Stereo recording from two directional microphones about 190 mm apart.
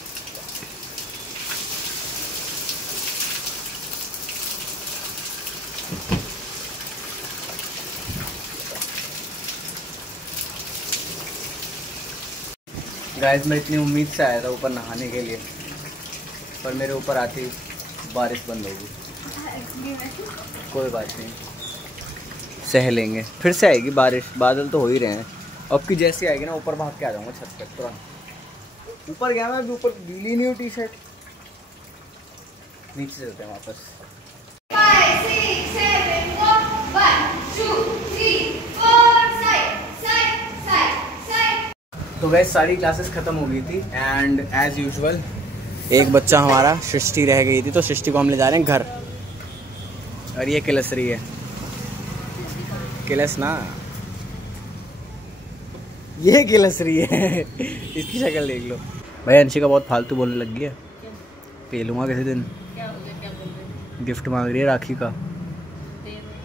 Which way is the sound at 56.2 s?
20° left (ahead or behind).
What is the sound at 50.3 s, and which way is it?
Speech, centre (ahead or behind).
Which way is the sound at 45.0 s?
40° left (ahead or behind).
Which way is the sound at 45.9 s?
15° right (ahead or behind).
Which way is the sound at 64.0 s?
Centre (ahead or behind).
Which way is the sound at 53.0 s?
10° right (ahead or behind).